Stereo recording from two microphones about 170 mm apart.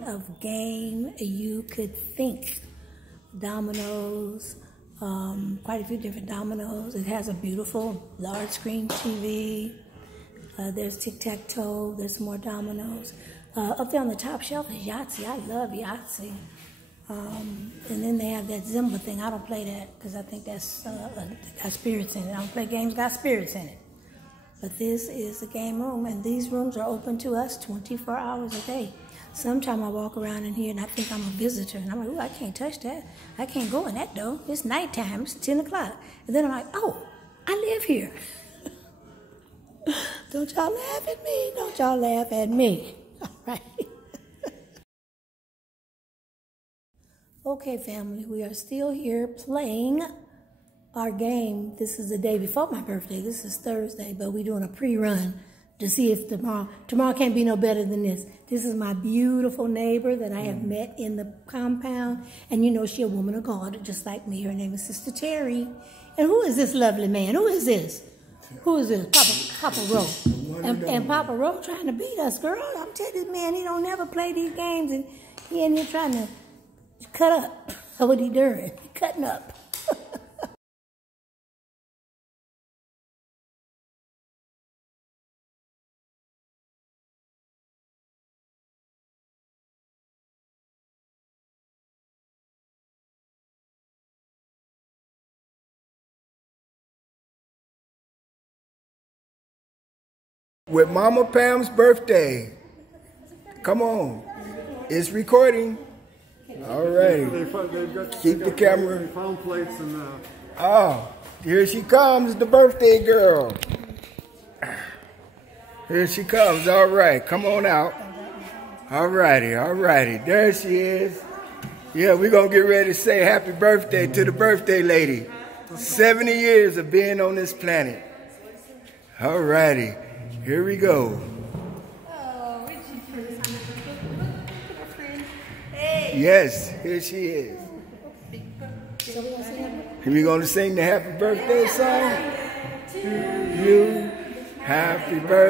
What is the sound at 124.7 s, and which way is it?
A man's voice, 5° right (ahead or behind).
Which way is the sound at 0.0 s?
10° right (ahead or behind).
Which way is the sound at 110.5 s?
10° right (ahead or behind).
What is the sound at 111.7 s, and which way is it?
A man's voice, 20° right (ahead or behind).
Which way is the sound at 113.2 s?
35° left (ahead or behind).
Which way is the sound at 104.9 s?
Centre (ahead or behind).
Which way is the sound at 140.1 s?
5° right (ahead or behind).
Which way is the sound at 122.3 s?
5° right (ahead or behind).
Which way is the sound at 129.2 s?
10° right (ahead or behind).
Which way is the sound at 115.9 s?
10° right (ahead or behind).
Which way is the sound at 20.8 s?
5° right (ahead or behind).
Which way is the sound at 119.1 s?
10° right (ahead or behind).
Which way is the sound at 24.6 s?
5° right (ahead or behind).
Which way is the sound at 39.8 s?
Centre (ahead or behind).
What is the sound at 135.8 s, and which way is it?
A man's voice, 5° right (ahead or behind).